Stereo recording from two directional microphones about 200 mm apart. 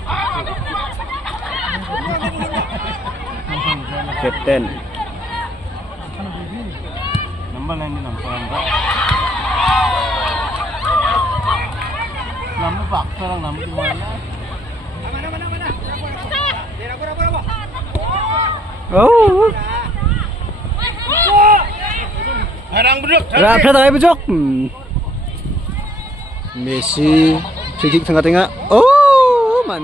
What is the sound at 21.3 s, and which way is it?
Hubbub, 45° right (ahead or behind).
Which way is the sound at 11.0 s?
5° left (ahead or behind).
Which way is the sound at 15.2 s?
45° right (ahead or behind).